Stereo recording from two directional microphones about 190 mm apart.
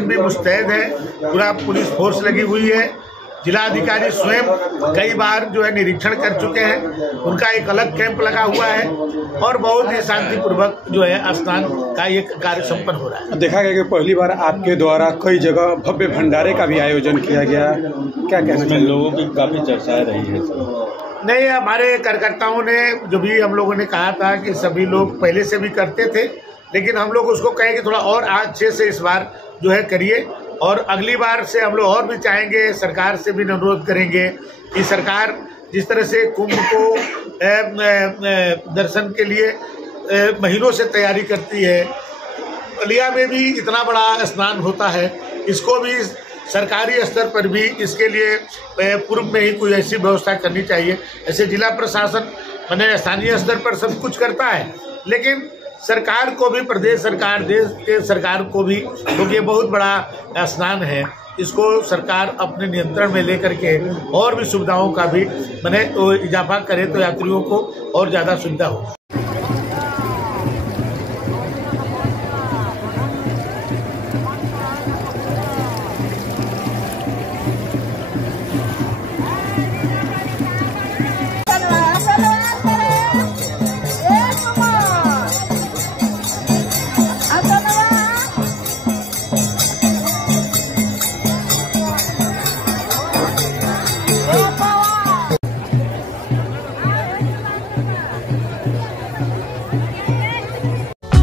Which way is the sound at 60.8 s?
5° left (ahead or behind).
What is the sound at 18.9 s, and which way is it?
A man's voice, 30° left (ahead or behind).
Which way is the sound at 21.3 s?
Centre (ahead or behind).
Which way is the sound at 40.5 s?
5° left (ahead or behind).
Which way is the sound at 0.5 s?
5° left (ahead or behind).